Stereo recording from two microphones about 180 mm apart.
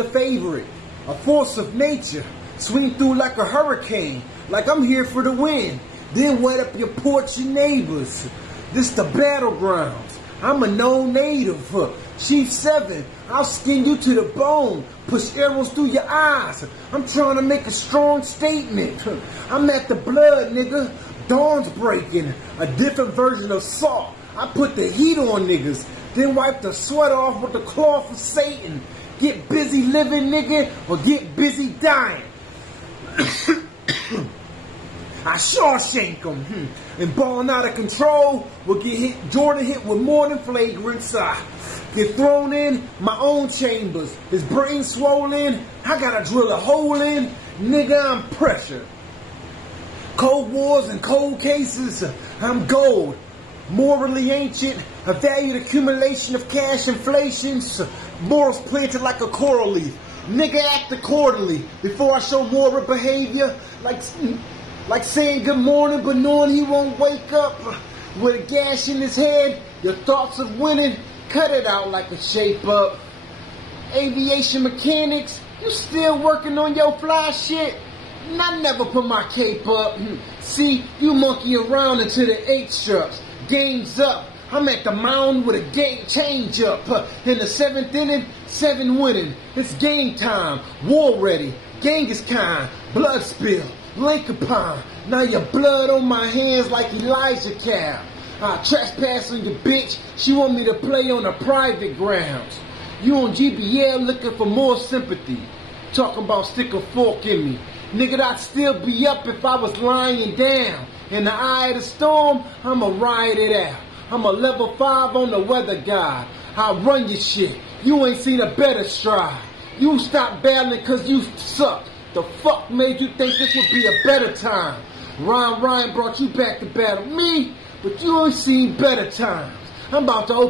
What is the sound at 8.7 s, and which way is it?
Music, 20° right (ahead or behind).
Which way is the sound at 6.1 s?
20° right (ahead or behind).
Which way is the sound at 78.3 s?
15° right (ahead or behind).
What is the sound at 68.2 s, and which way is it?
A man's voice, 20° right (ahead or behind).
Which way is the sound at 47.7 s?
10° right (ahead or behind).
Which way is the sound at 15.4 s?
15° right (ahead or behind).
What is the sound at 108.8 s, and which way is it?
A man's voice, 30° right (ahead or behind).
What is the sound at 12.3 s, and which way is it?
Music, 20° right (ahead or behind).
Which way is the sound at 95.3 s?
20° right (ahead or behind).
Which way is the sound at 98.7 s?
20° right (ahead or behind).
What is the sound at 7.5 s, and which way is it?
A man's voice, 15° right (ahead or behind).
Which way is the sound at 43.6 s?
15° right (ahead or behind).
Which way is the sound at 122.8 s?
30° right (ahead or behind).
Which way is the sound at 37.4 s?
20° right (ahead or behind).